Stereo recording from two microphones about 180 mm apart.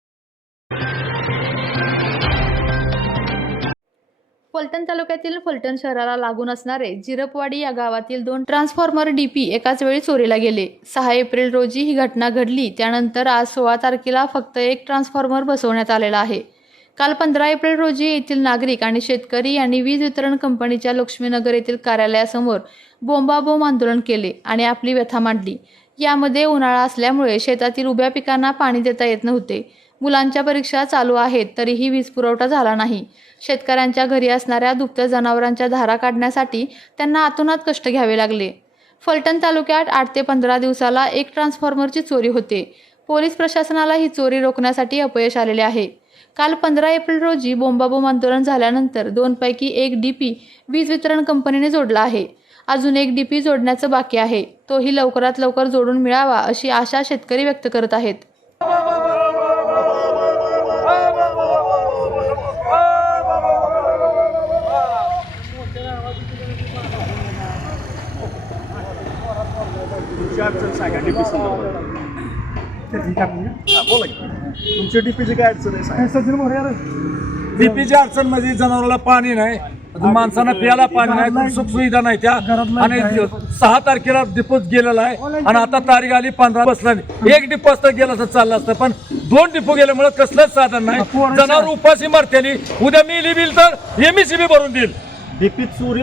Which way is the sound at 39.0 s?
Centre (ahead or behind).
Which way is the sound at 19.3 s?
5° left (ahead or behind).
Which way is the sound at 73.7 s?
20° left (ahead or behind).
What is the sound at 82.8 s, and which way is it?
A man's voice, 5° right (ahead or behind).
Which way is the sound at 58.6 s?
Centre (ahead or behind).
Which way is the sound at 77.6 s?
20° right (ahead or behind).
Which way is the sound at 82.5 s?
10° left (ahead or behind).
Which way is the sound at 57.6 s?
Centre (ahead or behind).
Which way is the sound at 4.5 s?
5° right (ahead or behind).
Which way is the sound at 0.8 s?
Centre (ahead or behind).